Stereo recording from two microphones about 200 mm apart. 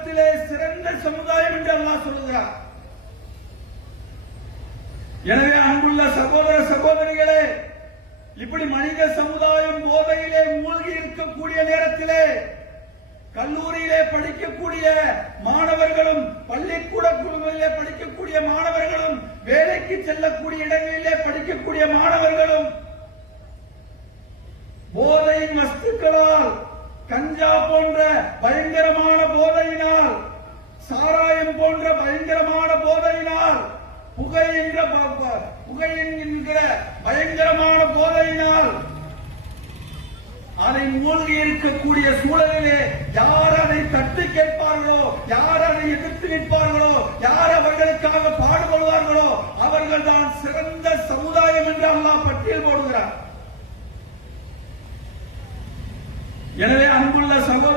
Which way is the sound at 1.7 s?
45° left (ahead or behind).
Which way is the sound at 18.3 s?
50° left (ahead or behind).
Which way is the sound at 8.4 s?
50° left (ahead or behind).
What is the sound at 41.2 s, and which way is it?
A man's voice, 50° left (ahead or behind).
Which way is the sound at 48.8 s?
50° left (ahead or behind).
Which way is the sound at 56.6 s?
50° left (ahead or behind).